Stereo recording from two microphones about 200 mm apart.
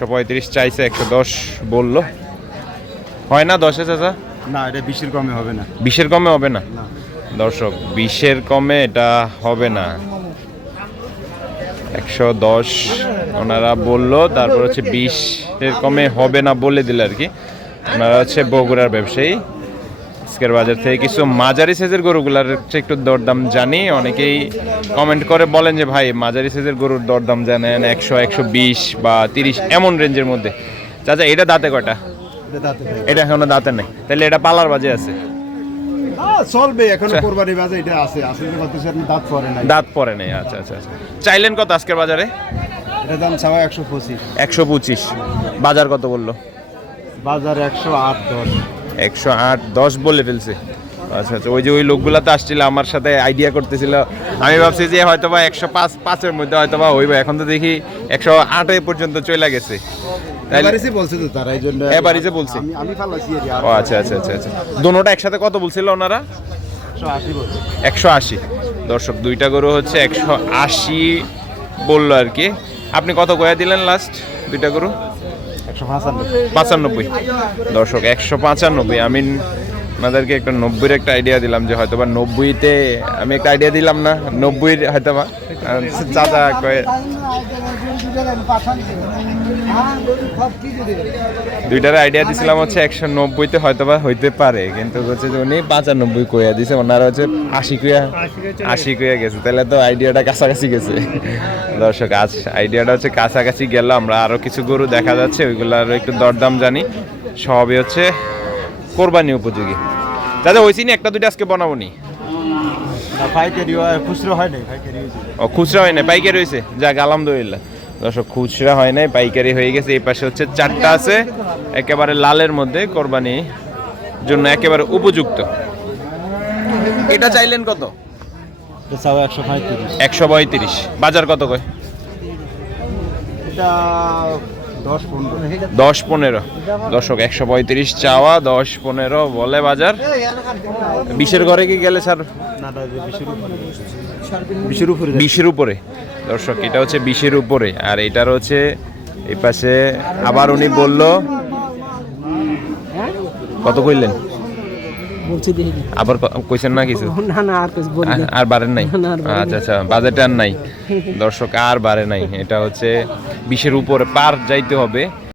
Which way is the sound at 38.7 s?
40° left (ahead or behind).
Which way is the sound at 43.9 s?
15° left (ahead or behind).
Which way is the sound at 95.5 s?
30° left (ahead or behind).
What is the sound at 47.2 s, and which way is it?
A man's voice, 5° left (ahead or behind).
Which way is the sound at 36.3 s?
40° left (ahead or behind).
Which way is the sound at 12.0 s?
5° left (ahead or behind).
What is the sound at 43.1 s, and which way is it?
A man's voice, 50° left (ahead or behind).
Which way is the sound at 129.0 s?
30° right (ahead or behind).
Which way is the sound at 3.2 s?
Centre (ahead or behind).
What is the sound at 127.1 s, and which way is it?
Speech, 15° left (ahead or behind).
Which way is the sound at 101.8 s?
Centre (ahead or behind).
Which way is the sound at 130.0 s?
5° right (ahead or behind).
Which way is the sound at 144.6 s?
10° left (ahead or behind).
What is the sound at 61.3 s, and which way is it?
Speech, 30° left (ahead or behind).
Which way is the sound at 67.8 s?
10° left (ahead or behind).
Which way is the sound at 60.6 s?
60° left (ahead or behind).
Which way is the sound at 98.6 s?
10° left (ahead or behind).